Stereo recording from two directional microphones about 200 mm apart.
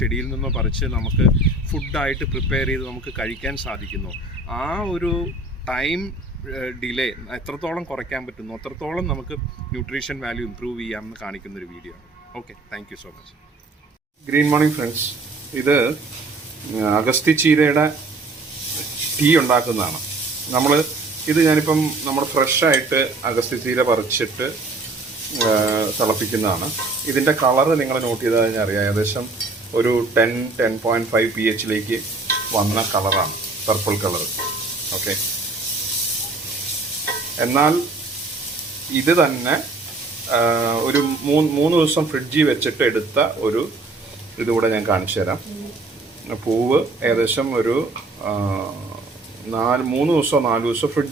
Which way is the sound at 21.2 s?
10° right (ahead or behind).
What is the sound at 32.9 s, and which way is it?
Speech, 15° right (ahead or behind).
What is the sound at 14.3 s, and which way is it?
Speech, 10° right (ahead or behind).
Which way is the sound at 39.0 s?
10° right (ahead or behind).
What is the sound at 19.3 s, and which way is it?
Speech, 10° right (ahead or behind).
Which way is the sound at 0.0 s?
5° left (ahead or behind).